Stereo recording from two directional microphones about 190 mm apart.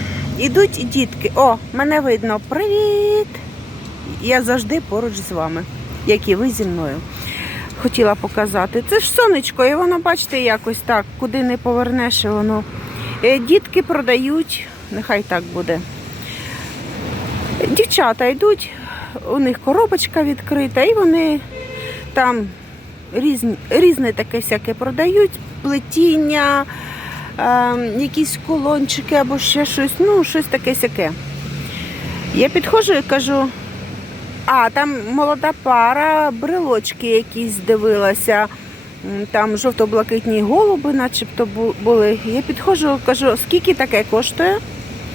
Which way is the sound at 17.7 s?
10° right (ahead or behind).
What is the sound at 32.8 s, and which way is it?
Speech, 10° right (ahead or behind).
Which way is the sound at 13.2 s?
10° right (ahead or behind).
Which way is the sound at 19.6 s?
5° left (ahead or behind).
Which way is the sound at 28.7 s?
Centre (ahead or behind).